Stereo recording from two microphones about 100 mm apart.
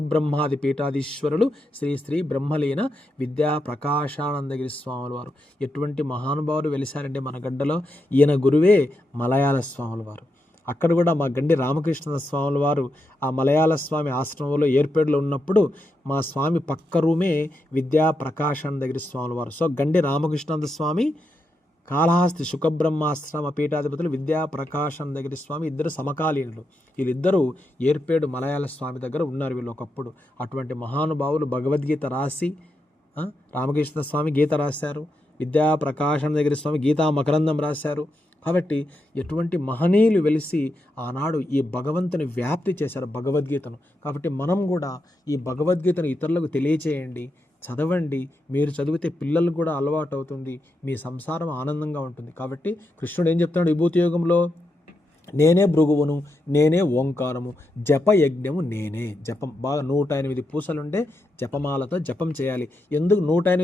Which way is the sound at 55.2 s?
30° left (ahead or behind).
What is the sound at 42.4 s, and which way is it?
Speech, 20° left (ahead or behind).